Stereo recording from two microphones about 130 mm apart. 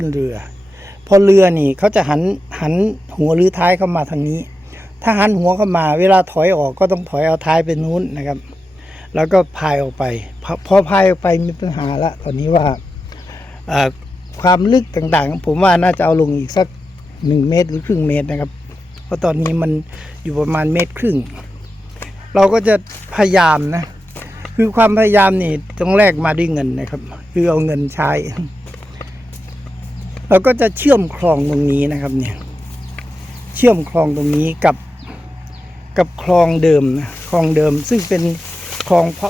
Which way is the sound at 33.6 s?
15° right (ahead or behind).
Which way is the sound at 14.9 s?
15° left (ahead or behind).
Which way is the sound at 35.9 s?
Centre (ahead or behind).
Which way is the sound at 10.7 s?
10° left (ahead or behind).